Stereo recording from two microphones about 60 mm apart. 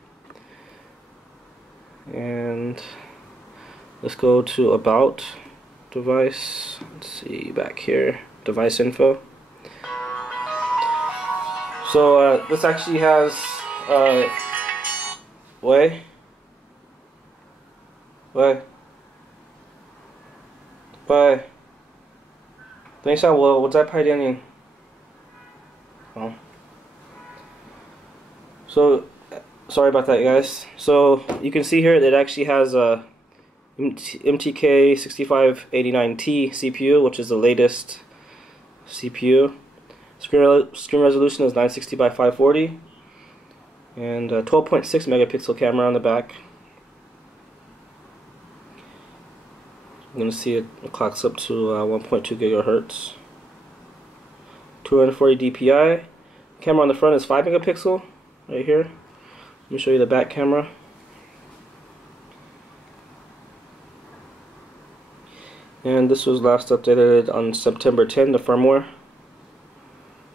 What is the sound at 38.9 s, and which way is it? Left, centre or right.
Speech, centre.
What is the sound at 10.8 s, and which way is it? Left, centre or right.
Music, centre.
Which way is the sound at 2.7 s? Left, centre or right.
Centre.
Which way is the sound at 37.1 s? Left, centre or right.
Centre.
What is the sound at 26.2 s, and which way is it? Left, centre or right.
Speech, centre.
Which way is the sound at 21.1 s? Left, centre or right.
Centre.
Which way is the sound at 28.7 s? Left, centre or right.
Centre.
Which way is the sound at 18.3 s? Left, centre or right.
Centre.